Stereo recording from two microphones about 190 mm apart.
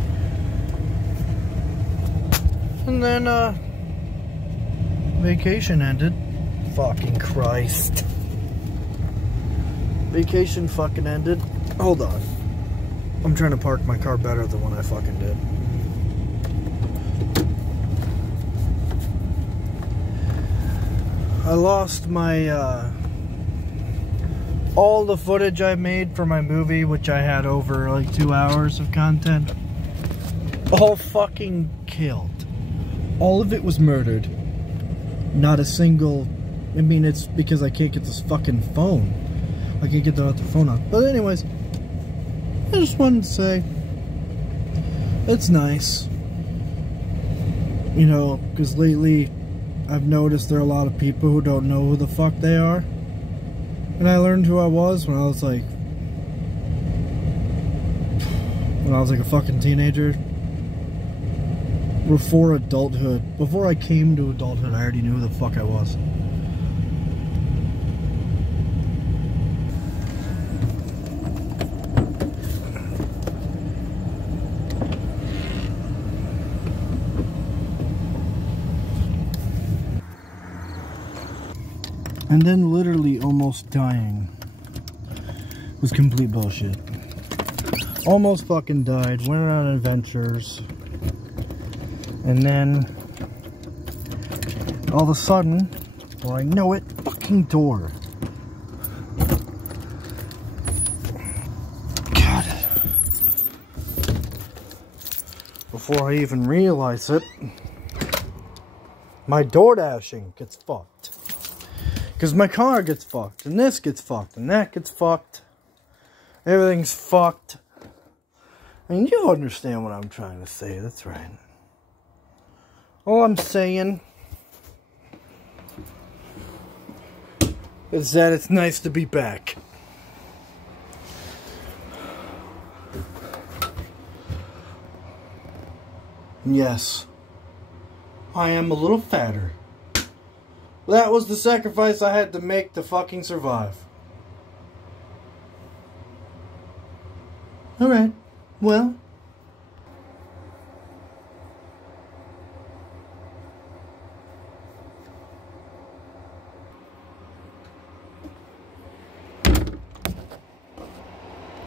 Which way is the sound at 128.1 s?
15° right (ahead or behind).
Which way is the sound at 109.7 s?
20° right (ahead or behind).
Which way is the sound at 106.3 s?
5° right (ahead or behind).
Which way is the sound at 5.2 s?
10° right (ahead or behind).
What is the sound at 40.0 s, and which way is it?
Speech, 25° right (ahead or behind).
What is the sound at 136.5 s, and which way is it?
Speech, 25° right (ahead or behind).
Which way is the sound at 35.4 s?
15° right (ahead or behind).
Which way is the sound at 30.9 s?
10° right (ahead or behind).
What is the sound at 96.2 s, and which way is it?
Speech, 20° right (ahead or behind).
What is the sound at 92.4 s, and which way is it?
Speech, 15° right (ahead or behind).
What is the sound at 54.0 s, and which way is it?
Speech, 25° right (ahead or behind).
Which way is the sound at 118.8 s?
5° left (ahead or behind).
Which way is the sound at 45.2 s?
20° right (ahead or behind).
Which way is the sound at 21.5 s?
15° left (ahead or behind).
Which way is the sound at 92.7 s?
25° right (ahead or behind).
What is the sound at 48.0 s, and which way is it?
Speech, 25° right (ahead or behind).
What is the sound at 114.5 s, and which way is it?
Speech, 10° left (ahead or behind).